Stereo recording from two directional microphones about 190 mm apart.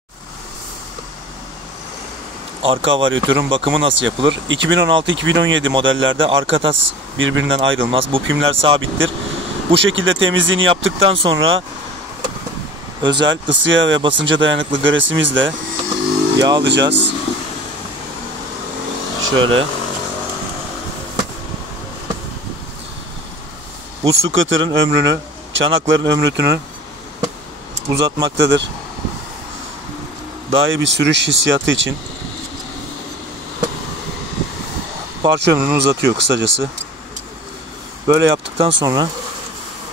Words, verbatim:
Arka varyatörün bakımı nasıl yapılır? iki bin on altı iki bin on yedi modellerde arka tas birbirinden ayrılmaz. Bu pimler sabittir. Bu şekilde temizliğini yaptıktan sonra özel ısıya ve basınca dayanıklı gresimizle yağlayacağız. Şöyle. Bu scooter'ın ömrünü, çanakların ömrünü uzatmaktadır. Daha iyi bir sürüş hissiyatı için parça ömrünü uzatıyor kısacası. Böyle yaptıktan sonra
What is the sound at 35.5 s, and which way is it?
Speech, 15° right (ahead or behind).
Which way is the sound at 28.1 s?
20° right (ahead or behind).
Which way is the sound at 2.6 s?
30° right (ahead or behind).